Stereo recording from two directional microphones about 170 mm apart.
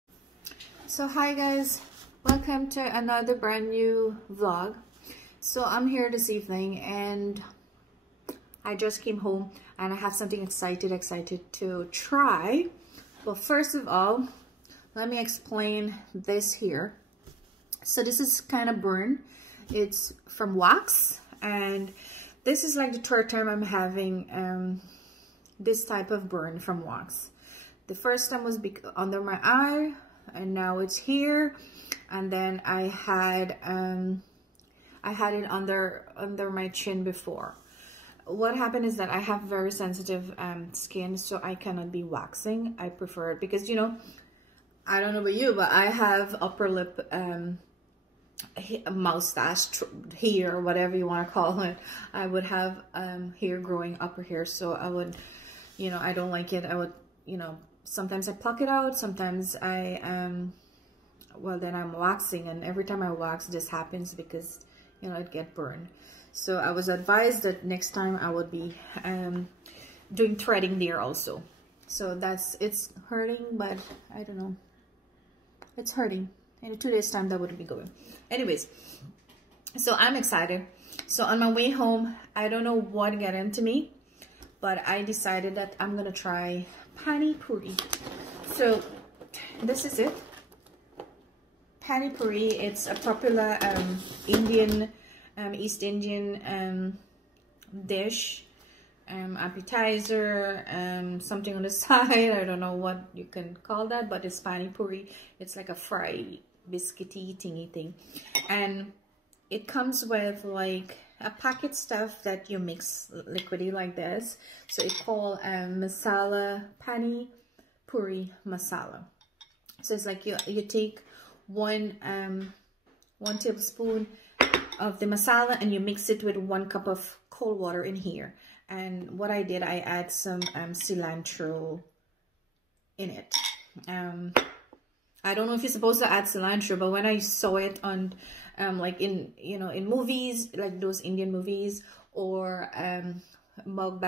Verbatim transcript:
So hi guys, welcome to another brand new vlog. So I'm here this evening and I just came home and I have something excited excited to try. But first of all, let me explain this here. So this is kind of burn. It's from wax, and this is like the third time I'm having um, this type of burn from wax. The first time was under my eye, and now it's here. And then I had um, I had it under under my chin before. What happened is that I have very sensitive um, skin, so I cannot be waxing. I prefer it because, you know, I don't know about you, but I have upper lip um, mustache here, whatever you want to call it. I would have um, hair growing upper here, so I would, you know, I don't like it. I would, you know, sometimes I pluck it out, sometimes I, um, well, then I'm waxing, and every time I wax, this happens because, you know, it get burned. So I was advised that next time I would be um, doing threading there also. So that's, it's hurting, but I don't know. It's hurting. In two days time, that would be going. Anyways, so I'm excited. So on my way home, I don't know what got into me, but I decided that I'm going to try Pani Puri. So this is it. Pani Puri, it's a popular um, Indian Um, East Indian um, dish, um, appetizer, um, something on the side. I don't know what you can call that, but it's Pani Puri. It's like a fried biscuity thingy thing, and it comes with like a packet stuff that you mix liquidy like this. So it's called um, masala Pani Puri masala. So it's like you you take one um, one tablespoon of the masala and you mix it with one cup of cold water in here. And what I did, I add some um, cilantro in it. Um, I don't know if you're supposed to add cilantro, but when I saw it on, um, like in, you know, in movies, like those Indian movies or um, mukbang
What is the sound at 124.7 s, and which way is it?
Speech, 15° left (ahead or behind).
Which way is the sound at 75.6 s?
20° left (ahead or behind).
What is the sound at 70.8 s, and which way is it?
A woman's voice, 15° left (ahead or behind).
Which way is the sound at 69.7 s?
15° left (ahead or behind).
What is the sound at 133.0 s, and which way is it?
Speech, 15° left (ahead or behind).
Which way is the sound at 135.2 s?
15° left (ahead or behind).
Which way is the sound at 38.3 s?
15° left (ahead or behind).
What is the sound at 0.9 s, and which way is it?
A woman's voice, 15° left (ahead or behind).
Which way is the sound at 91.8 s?
15° left (ahead or behind).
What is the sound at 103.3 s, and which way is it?
A woman's voice, 10° left (ahead or behind).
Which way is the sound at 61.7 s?
15° left (ahead or behind).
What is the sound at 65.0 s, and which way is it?
A woman's voice, 15° left (ahead or behind).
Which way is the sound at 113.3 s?
45° right (ahead or behind).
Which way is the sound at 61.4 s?
15° left (ahead or behind).